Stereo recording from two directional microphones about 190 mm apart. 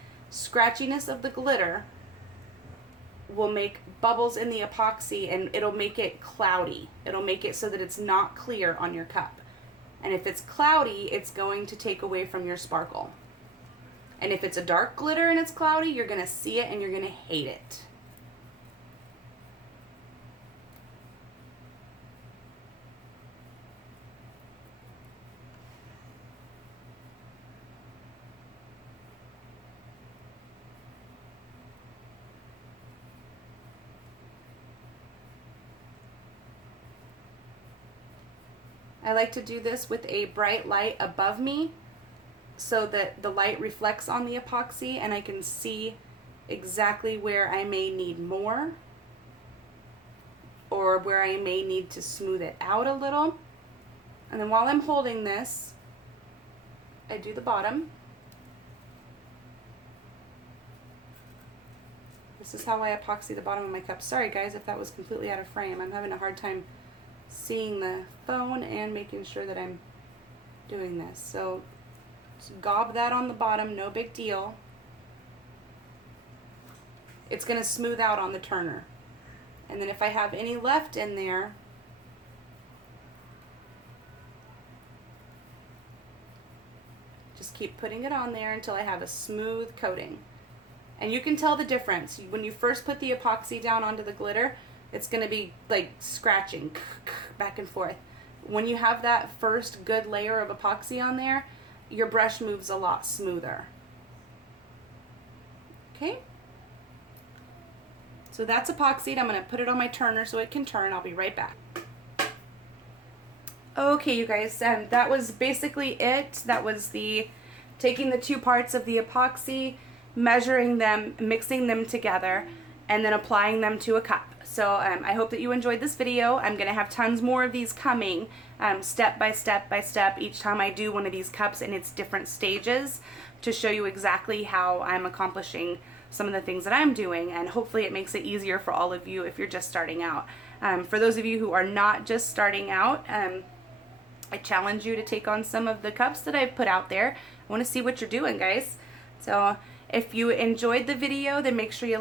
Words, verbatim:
scratchiness of the glitter will make bubbles in the epoxy, and it'll make it cloudy. It'll make it so that it's not clear on your cup. And if it's cloudy, it's going to take away from your sparkle. And if it's a dark glitter and it's cloudy, you're going to see it and you're going to hate it. I like to do this with a bright light above me so that the light reflects on the epoxy and I can see exactly where I may need more or where I may need to smooth it out a little. And then while I'm holding this, I do the bottom. This is how I epoxy the bottom of my cup. Sorry guys if that was completely out of frame. I'm having a hard time seeing the phone and making sure that I'm doing this. So gob that on the bottom, no big deal. It's going to smooth out on the turner. And then if I have any left in there, just keep putting it on there until I have a smooth coating. And you can tell the difference. When you first put the epoxy down onto the glitter, it's going to be like scratching back and forth. When you have that first good layer of epoxy on there, your brush moves a lot smoother. Okay? So that's epoxied. I'm going to put it on my turner so it can turn. I'll be right back. Okay, you guys, and that was basically it. That was the taking the two parts of the epoxy, measuring them, mixing them together, and then applying them to a cup. So um, I hope that you enjoyed this video. I'm going to have tons more of these coming, um, step by step by step, each time I do one of these cups in its different stages to show you exactly how I'm accomplishing some of the things that I'm doing, and hopefully it makes it easier for all of you if you're just starting out. Um, for those of you who are not just starting out, um, I challenge you to take on some of the cups that I've put out there. I want to see what you're doing, guys. So if you enjoyed the video, then make sure you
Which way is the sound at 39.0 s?
25° right (ahead or behind).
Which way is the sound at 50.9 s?
25° right (ahead or behind).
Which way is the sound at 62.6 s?
25° right (ahead or behind).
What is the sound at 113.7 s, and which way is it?
Speech, centre (ahead or behind).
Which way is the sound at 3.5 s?
20° right (ahead or behind).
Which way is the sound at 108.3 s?
35° right (ahead or behind).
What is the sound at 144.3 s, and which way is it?
Speech, 5° right (ahead or behind).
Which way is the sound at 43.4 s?
25° right (ahead or behind).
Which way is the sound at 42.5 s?
20° right (ahead or behind).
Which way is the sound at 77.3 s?
25° right (ahead or behind).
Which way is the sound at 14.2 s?
20° right (ahead or behind).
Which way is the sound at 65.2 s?
25° right (ahead or behind).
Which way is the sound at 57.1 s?
20° right (ahead or behind).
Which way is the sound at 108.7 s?
30° right (ahead or behind).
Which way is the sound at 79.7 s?
30° right (ahead or behind).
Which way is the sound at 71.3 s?
30° right (ahead or behind).